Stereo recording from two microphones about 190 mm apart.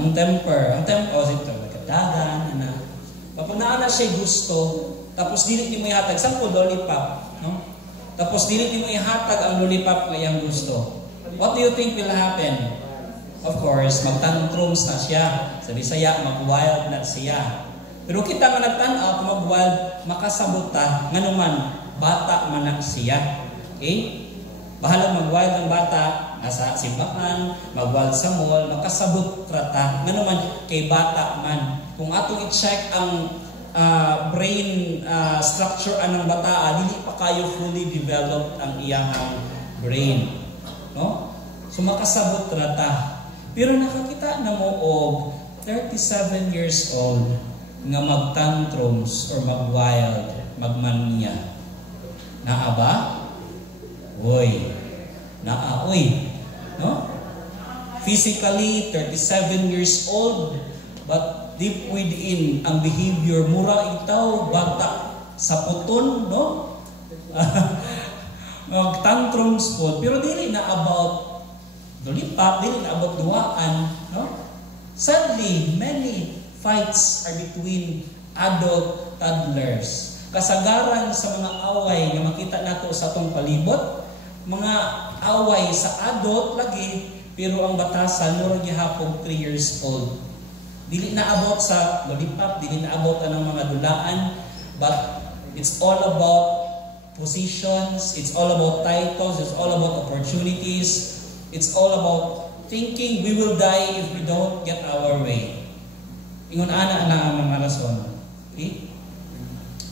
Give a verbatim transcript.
Ang temper, ang temper, oh, ito, nagkadagan, ana. Kapag naana siya gusto, tapos dili ni mo ihatag, sample lollipop, no? Tapos dili ni mo ihatag ang lollipop nga iyang gusto. What do you think will happen? Of course, magtantrums na siya. Sa Bisaya, mag-wild na siya. Pero kita nga nagtanaw, kung mag-wild, makasabot ta, nga naman, bata man na siya. Okay? Bahala mag-wild ang bata, nasa simbahan, mag-wild sa mall, makasabot rata, nga naman, kay bata man. Kung atong i-check ang uh, brain uh, structure anang bata, dili pa kayo fully developed ang iyang brain. No? So makasabot rata. Pero nakakita na mo og thirty-seven years old nga mag-tantrums or mag-wild, magmania. Naa ba? Oy. Naa, oy. No? Physically, thirty-seven years old, but deep within, ang behavior, mura itaw, bata sa puton, no? Mag-tantrums po. Pero dili na about lollipop, dili na about duwaan, no? Sadly, many fights are between adult toddlers. Kasagaran sa mga away nga makita nato sa atong palibot, mga away sa adult lagi, pero ang batasan mura gihapon three years old. Dili na about sa lollipop, dili na about anang mga dulaan, but it's all about positions, it's all about titles, it's all about opportunities. It's all about thinking we will die if we don't get our way. Ingon ana na ang mga rason. Okay?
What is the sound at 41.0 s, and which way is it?
A man's voice, 60° left (ahead or behind).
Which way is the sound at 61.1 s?
60° left (ahead or behind).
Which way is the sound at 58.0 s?
60° left (ahead or behind).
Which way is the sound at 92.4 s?
60° left (ahead or behind).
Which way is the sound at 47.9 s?
60° left (ahead or behind).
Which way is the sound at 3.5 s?
60° left (ahead or behind).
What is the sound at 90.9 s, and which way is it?
Speech, 60° left (ahead or behind).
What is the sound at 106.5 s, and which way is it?
Speech, 60° left (ahead or behind).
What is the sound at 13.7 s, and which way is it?
A man's voice, 60° left (ahead or behind).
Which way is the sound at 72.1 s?
60° left (ahead or behind).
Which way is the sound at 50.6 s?
60° left (ahead or behind).